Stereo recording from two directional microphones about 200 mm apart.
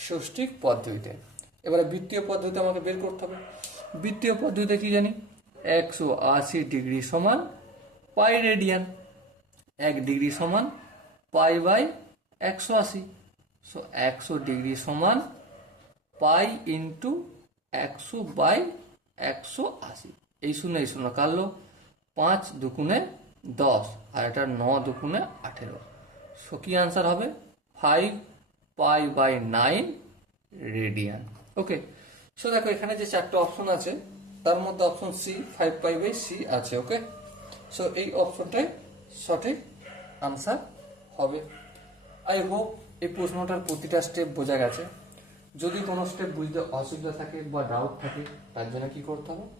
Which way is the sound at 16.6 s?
35° right (ahead or behind).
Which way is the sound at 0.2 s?
25° right (ahead or behind).